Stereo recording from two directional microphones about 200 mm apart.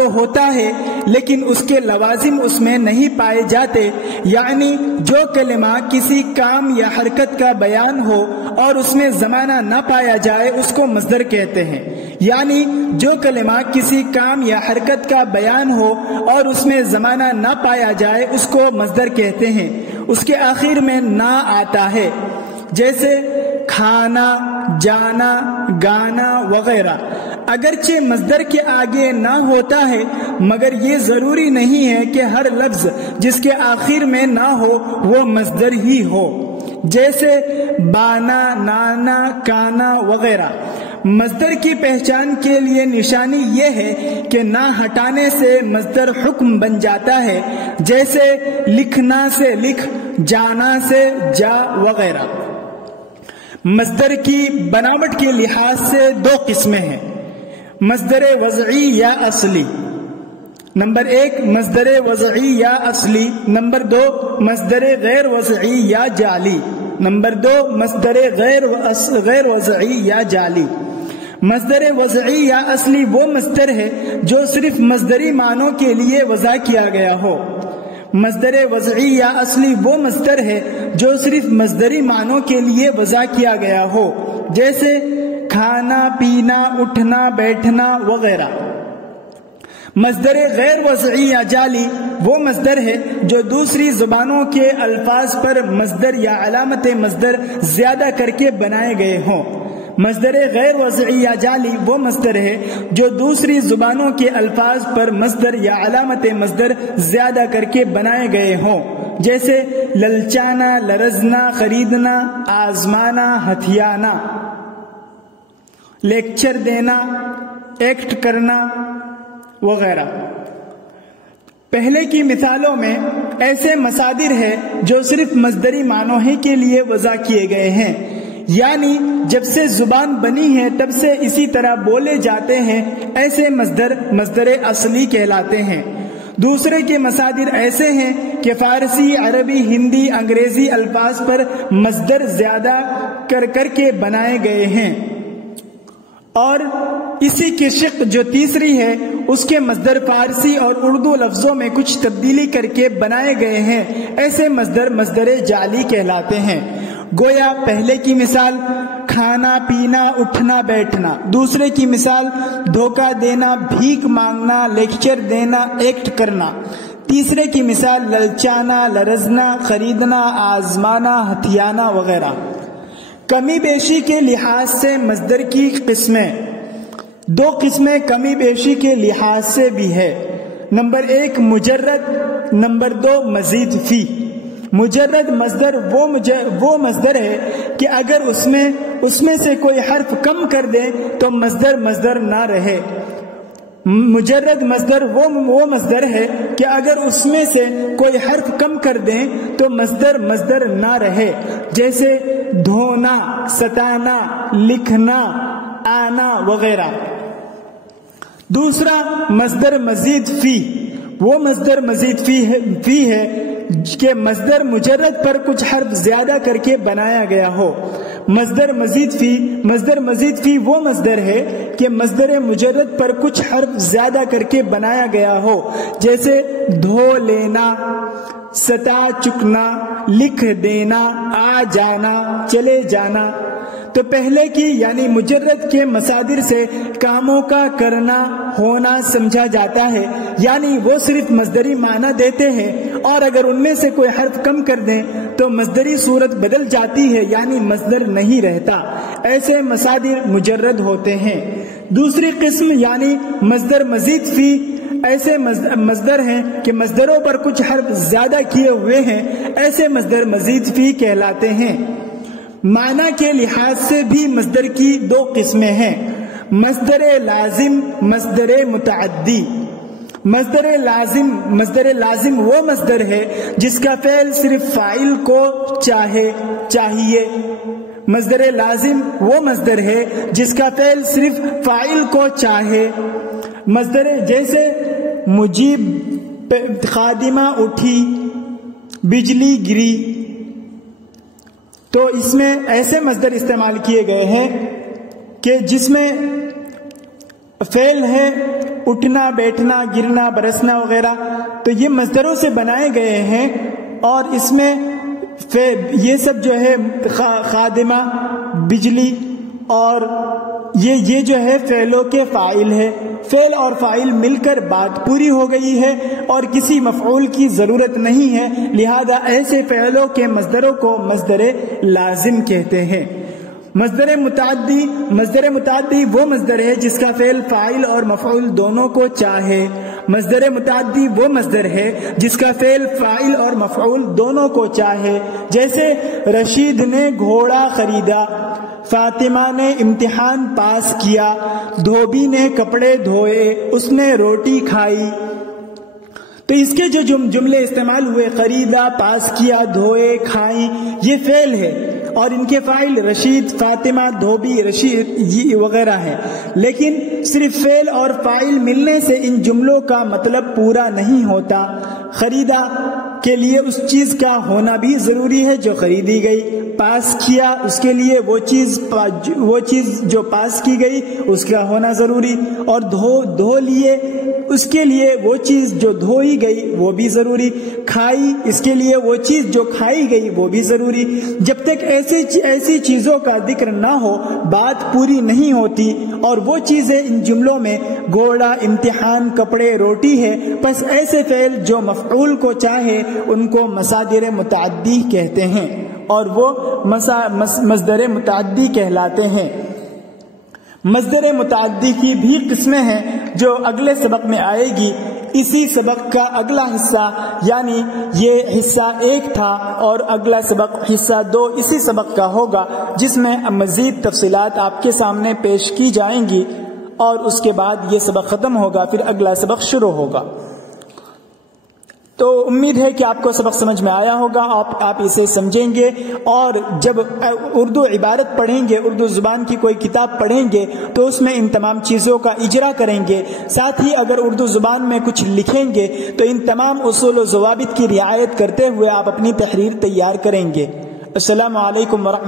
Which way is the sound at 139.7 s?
45° right (ahead or behind).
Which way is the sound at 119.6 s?
50° right (ahead or behind).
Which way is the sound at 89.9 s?
50° right (ahead or behind).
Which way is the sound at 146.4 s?
40° right (ahead or behind).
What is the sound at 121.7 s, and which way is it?
A man's voice, 45° right (ahead or behind).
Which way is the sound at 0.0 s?
45° right (ahead or behind).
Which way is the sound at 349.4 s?
45° right (ahead or behind).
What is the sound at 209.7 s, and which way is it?
A man's voice, 45° right (ahead or behind).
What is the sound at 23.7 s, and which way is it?
A man's voice, 65° right (ahead or behind).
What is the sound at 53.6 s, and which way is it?
A man's voice, 50° right (ahead or behind).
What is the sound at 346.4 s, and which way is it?
A man's voice, 40° right (ahead or behind).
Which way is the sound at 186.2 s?
35° right (ahead or behind).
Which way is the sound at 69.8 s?
50° right (ahead or behind).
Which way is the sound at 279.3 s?
45° right (ahead or behind).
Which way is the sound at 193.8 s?
35° right (ahead or behind).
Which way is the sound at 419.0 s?
25° right (ahead or behind).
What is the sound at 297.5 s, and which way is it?
A man's voice, 40° right (ahead or behind).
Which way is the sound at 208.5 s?
40° right (ahead or behind).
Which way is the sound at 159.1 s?
45° right (ahead or behind).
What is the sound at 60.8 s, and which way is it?
A man's voice, 50° right (ahead or behind).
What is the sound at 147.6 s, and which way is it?
A man's voice, 40° right (ahead or behind).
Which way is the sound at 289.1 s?
40° right (ahead or behind).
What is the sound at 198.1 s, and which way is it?
A man's voice, 50° right (ahead or behind).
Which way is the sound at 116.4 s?
45° right (ahead or behind).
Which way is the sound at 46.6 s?
50° right (ahead or behind).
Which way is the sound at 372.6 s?
35° right (ahead or behind).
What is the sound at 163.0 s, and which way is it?
Speech, 35° right (ahead or behind).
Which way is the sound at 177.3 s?
40° right (ahead or behind).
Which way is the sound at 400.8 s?
30° right (ahead or behind).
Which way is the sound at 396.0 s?
25° right (ahead or behind).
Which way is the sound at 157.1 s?
50° right (ahead or behind).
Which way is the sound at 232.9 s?
40° right (ahead or behind).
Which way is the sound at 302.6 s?
40° right (ahead or behind).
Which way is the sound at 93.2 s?
50° right (ahead or behind).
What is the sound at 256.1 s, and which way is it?
A man's voice, 45° right (ahead or behind).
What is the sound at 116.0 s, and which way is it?
Speech, 50° right (ahead or behind).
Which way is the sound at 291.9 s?
40° right (ahead or behind).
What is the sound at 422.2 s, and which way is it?
A man's voice, 25° right (ahead or behind).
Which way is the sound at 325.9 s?
45° right (ahead or behind).